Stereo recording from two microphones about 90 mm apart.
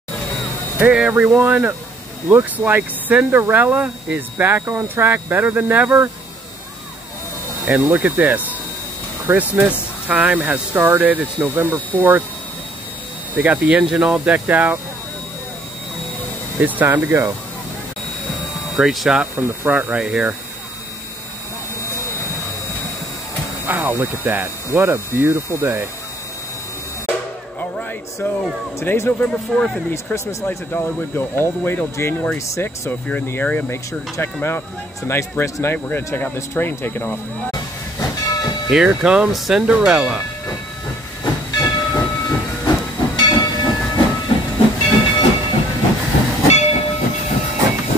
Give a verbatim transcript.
Hey everyone, looks like Cinderella is back on track better than ever. And look at this, Christmas time has started. It's November fourth. They got the engine all decked out. It's time to go. Great shot from the front right here. Wow, look at that. What a beautiful day. All right, so today's November fourth, and these Christmas lights at Dollywood go all the way till January sixth. So if you're in the area, make sure to check them out. It's a nice brisk night. We're going to check out this train taking off. Here comes Cinderella.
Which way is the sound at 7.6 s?
20° right (ahead or behind).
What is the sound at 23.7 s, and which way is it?
Speech, 20° right (ahead or behind).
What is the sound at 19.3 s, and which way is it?
Speech, 20° right (ahead or behind).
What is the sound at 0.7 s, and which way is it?
Speech, 10° right (ahead or behind).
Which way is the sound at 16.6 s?
20° right (ahead or behind).